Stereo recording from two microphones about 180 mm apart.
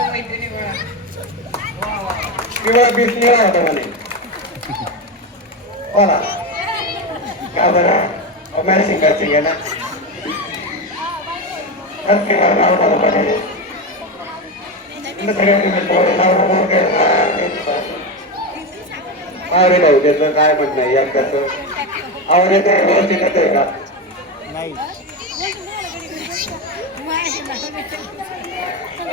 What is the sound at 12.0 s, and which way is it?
Speech, 35° left (ahead or behind).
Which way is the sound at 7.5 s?
35° left (ahead or behind).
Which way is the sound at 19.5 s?
35° left (ahead or behind).